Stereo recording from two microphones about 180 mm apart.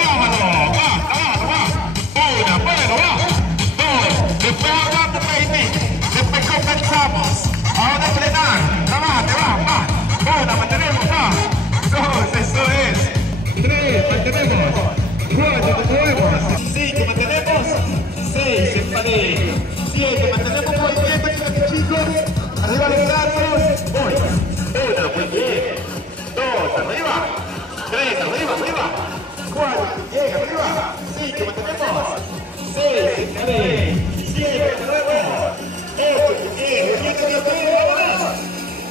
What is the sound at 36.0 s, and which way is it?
Music, 45° right (ahead or behind).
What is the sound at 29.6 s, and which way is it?
Music, 15° right (ahead or behind).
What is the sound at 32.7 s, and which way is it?
Music, 35° right (ahead or behind).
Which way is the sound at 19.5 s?
30° left (ahead or behind).